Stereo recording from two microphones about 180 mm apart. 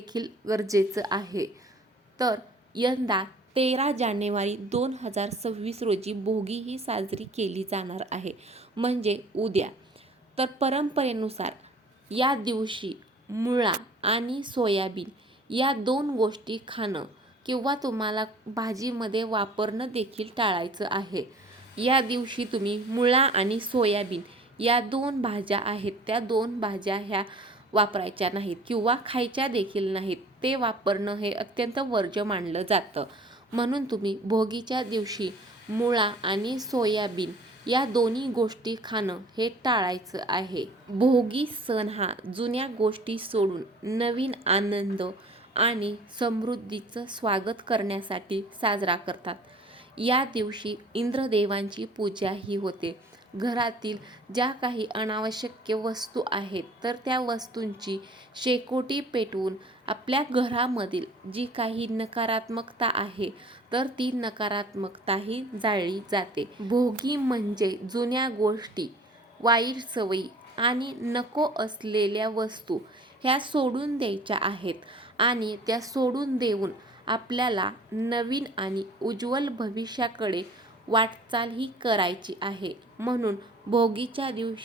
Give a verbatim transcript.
देखील गरजेचं आहे. तर यंदा तेरा जानेवारी दोन हजार सव्वीस रोजी भोगी ही साजरी केली जाणार आहे, म्हणजे उद्या. तर परंपरेनुसार या दिवशी मुळा आणि सोयाबीन या दोन गोष्टी खाणं किंवा तुम्हाला भाजीमध्ये वापरणं देखील टाळायचं आहे. या दिवशी तुम्ही मुळा आणि सोयाबीन या दोन भाज्या आहेत त्या दोन भाज्या ह्या वापरायच्या नाहीत किंवा खायच्या देखील नाहीत. ते वापरणं हे अत्यंत वर्ज्य मानलं जातं. म्हणून तुम्ही भोगीच्या दिवशी मुळा आणि सोयाबीन या दोन्ही गोष्टी खाणं हे टाळायचं आहे. भोगी सण हा जुन्या गोष्टी सोडून नवीन आनंद आणि समृद्धीचं स्वागत करण्यासाठी साजरा करतात. या दिवशी इंद्रदेवांची पूजाही होते. घरातील ज्या काही अनावश्यक वस्तू आहेत तर त्या वस्तूंची शेकोटी पेटवून आपल्या घरामधील जी काही नकारात्मकता आहे तर ती नकारात्मकताही जाळली जाते. भोगी म्हणजे जुन्या गोष्टी, वाईट सवयी आणि नको असलेल्या वस्तू ह्या सोडून द्यायच्या आहेत आणि त्या सोडून देऊन आपल्याला नवीन आणि उज्ज्वल भविष्याकडे वाटचाल ही करायची आहे. म्हणून भोगीच्या दिवशी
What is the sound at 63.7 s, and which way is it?
A woman's voice, 25° right (ahead or behind).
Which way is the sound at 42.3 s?
30° right (ahead or behind).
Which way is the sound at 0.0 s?
25° right (ahead or behind).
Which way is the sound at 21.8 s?
30° right (ahead or behind).